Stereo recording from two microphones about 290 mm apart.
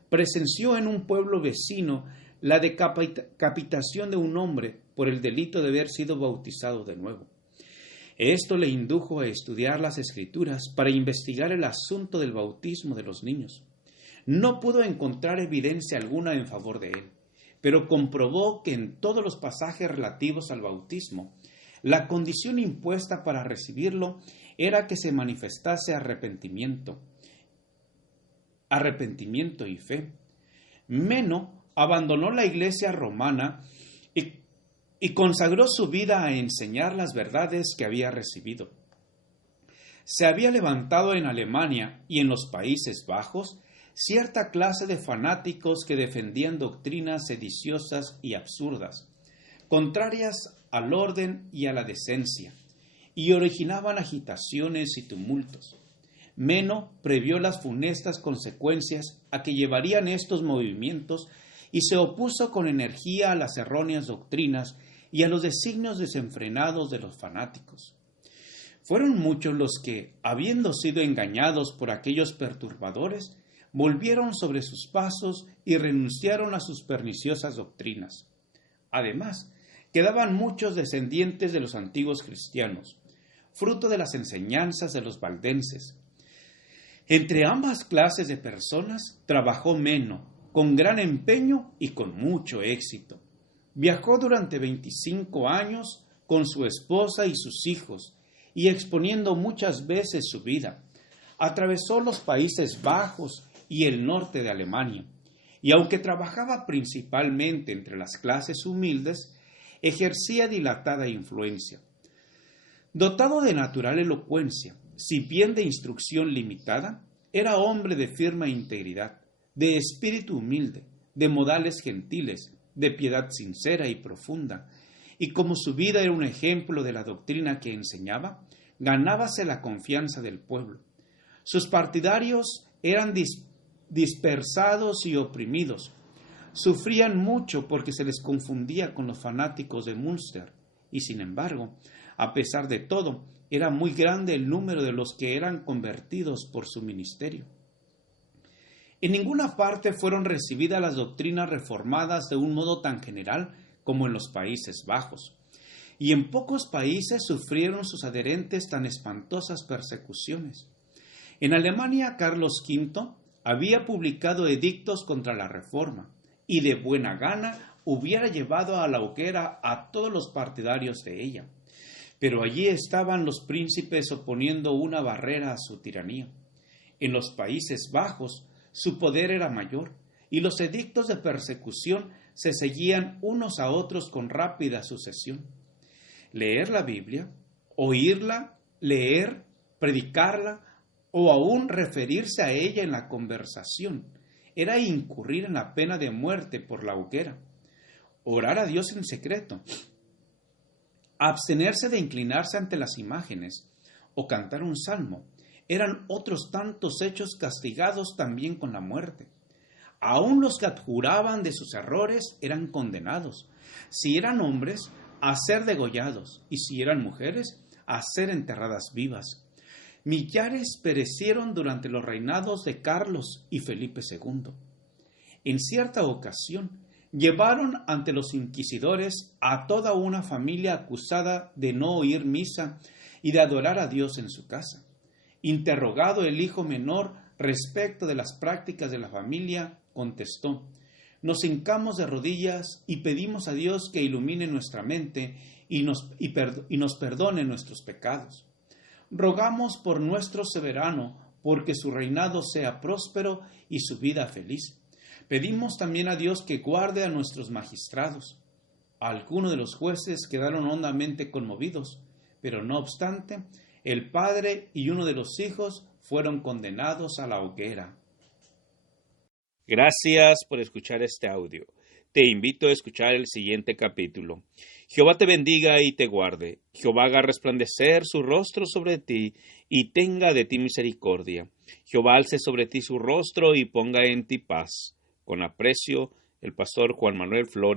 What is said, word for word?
presenció en un pueblo vecino la decapitación de un hombre por el delito de haber sido bautizado de nuevo. Esto le indujo a estudiar las Escrituras para investigar el asunto del bautismo de los niños. No pudo encontrar evidencia alguna en favor de él, pero comprobó que en todos los pasajes relativos al bautismo, la condición impuesta para recibirlo era que se manifestase arrepentimiento, arrepentimiento y fe. Meno abandonó la iglesia romana y, y consagró su vida a enseñar las verdades que había recibido. Se había levantado en Alemania y en los Países Bajos cierta clase de fanáticos que defendían doctrinas sediciosas y absurdas, contrarias al orden y a la decencia, y originaban agitaciones y tumultos. Meno previó las funestas consecuencias a que llevarían estos movimientos y se opuso con energía a las erróneas doctrinas y a los designios desenfrenados de los fanáticos. Fueron muchos los que, habiendo sido engañados por aquellos perturbadores, volvieron sobre sus pasos y renunciaron a sus perniciosas doctrinas. Además, quedaban muchos descendientes de los antiguos cristianos, fruto de las enseñanzas de los valdenses. Entre ambas clases de personas trabajó Meno con gran empeño y con mucho éxito. Viajó durante veinticinco años con su esposa y sus hijos, y exponiendo muchas veces su vida, atravesó los Países Bajos y el norte de Alemania, y aunque trabajaba principalmente entre las clases humildes, ejercía dilatada influencia. Dotado de natural elocuencia, si bien de instrucción limitada, era hombre de firme integridad, de espíritu humilde, de modales gentiles, de piedad sincera y profunda, y como su vida era un ejemplo de la doctrina que enseñaba, ganábase la confianza del pueblo. Sus partidarios eran dis- dispersados y oprimidos. Sufrían mucho porque se les confundía con los fanáticos de Münster, y sin embargo, a pesar de todo, era muy grande el número de los que eran convertidos por su ministerio. En ninguna parte fueron recibidas las doctrinas reformadas de un modo tan general como en los Países Bajos, y en pocos países sufrieron sus adherentes tan espantosas persecuciones. En Alemania, Carlos quinto había publicado edictos contra la reforma, y de buena gana hubiera llevado a la hoguera a todos los partidarios de ella. Pero allí estaban los príncipes oponiendo una barrera a su tiranía. En los Países Bajos su poder era mayor, y los edictos de persecución se seguían unos a otros con rápida sucesión. Leer la Biblia, oírla, leer, predicarla, o aún referirse a ella en la conversación, era incurrir en la pena de muerte por la hoguera. Orar a Dios en secreto, abstenerse de inclinarse ante las imágenes, o cantar un salmo, eran otros tantos hechos castigados también con la muerte. Aún los que adjuraban de sus errores eran condenados, si eran hombres, a ser degollados, y si eran mujeres, a ser enterradas vivas. Millares perecieron durante los reinados de Carlos y Felipe segundo. En cierta ocasión, llevaron ante los inquisidores a toda una familia acusada de no oír misa y de adorar a Dios en su casa. Interrogado el hijo menor respecto de las prácticas de la familia, contestó: nos hincamos de rodillas y pedimos a Dios que ilumine nuestra mente y nos, y per, y nos perdone nuestros pecados. Rogamos por nuestro soberano, porque su reinado sea próspero y su vida feliz. Pedimos también a Dios que guarde a nuestros magistrados. Algunos de los jueces quedaron hondamente conmovidos, pero no obstante, el padre y uno de los hijos fueron condenados a la hoguera. Gracias por escuchar este audio. Te invito a escuchar el siguiente capítulo. Jehová te bendiga y te guarde. Jehová haga resplandecer su rostro sobre ti y tenga de ti misericordia. Jehová alce sobre ti su rostro y ponga en ti paz. Con aprecio, el pastor Juan Manuel Flores.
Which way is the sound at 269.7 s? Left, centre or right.
Right.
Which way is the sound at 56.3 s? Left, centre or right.
Right.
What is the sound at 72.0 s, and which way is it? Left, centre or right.
Speech, right.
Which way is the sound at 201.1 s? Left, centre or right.
Right.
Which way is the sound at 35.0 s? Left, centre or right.
Right.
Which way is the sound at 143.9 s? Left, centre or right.
Right.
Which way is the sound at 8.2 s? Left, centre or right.
Right.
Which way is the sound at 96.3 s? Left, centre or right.
Right.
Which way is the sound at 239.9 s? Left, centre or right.
Right.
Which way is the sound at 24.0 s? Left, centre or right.
Right.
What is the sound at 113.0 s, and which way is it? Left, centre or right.
Speech, right.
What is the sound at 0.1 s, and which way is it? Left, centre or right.
Speech, right.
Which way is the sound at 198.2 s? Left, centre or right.
Right.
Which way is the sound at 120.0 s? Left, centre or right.
Right.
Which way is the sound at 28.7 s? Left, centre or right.
Right.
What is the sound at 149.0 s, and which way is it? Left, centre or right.
Speech, right.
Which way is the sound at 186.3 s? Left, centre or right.
Right.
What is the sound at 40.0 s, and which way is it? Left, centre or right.
A man's voice, right.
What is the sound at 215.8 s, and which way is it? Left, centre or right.
A man's voice, right.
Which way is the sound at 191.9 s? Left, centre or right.
Right.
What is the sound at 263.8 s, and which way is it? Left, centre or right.
Speech, right.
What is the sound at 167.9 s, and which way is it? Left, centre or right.
Speech, right.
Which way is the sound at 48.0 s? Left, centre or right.
Right.